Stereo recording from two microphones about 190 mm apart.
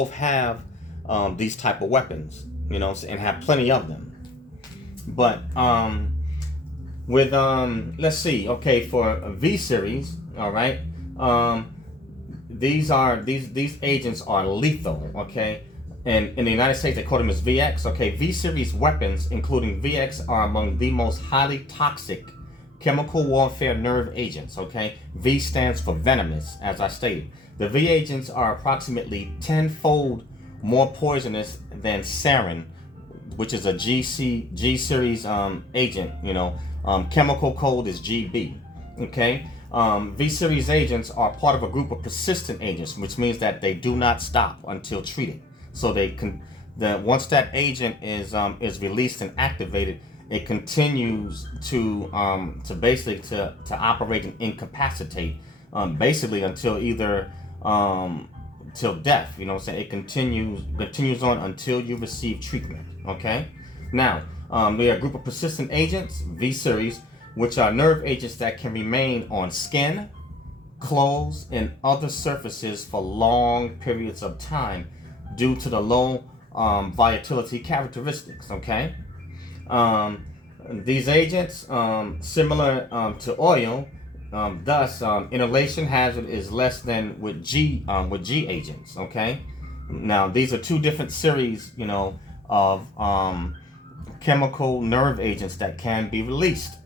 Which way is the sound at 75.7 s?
20° left (ahead or behind).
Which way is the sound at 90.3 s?
20° left (ahead or behind).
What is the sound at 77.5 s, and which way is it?
Speech, 25° left (ahead or behind).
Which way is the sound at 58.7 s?
25° left (ahead or behind).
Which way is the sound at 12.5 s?
25° left (ahead or behind).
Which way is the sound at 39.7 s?
25° left (ahead or behind).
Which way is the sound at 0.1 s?
40° left (ahead or behind).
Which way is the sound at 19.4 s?
25° left (ahead or behind).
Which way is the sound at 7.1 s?
20° left (ahead or behind).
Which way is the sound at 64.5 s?
25° left (ahead or behind).